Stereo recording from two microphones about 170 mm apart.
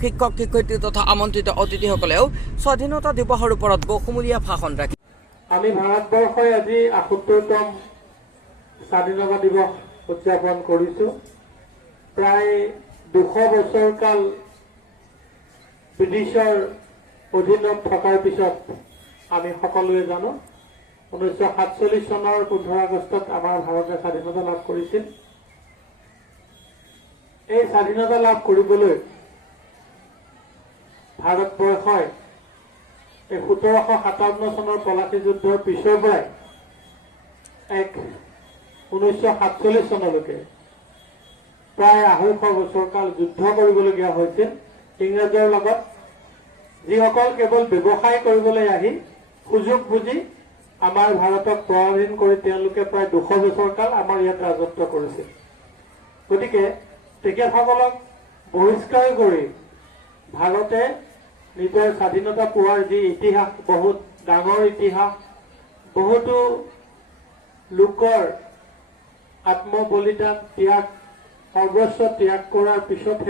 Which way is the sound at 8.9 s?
65° left (ahead or behind).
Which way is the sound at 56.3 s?
55° left (ahead or behind).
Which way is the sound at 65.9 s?
50° left (ahead or behind).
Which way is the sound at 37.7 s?
55° left (ahead or behind).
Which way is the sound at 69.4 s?
55° left (ahead or behind).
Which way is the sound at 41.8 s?
55° left (ahead or behind).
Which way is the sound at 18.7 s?
55° left (ahead or behind).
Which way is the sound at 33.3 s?
55° left (ahead or behind).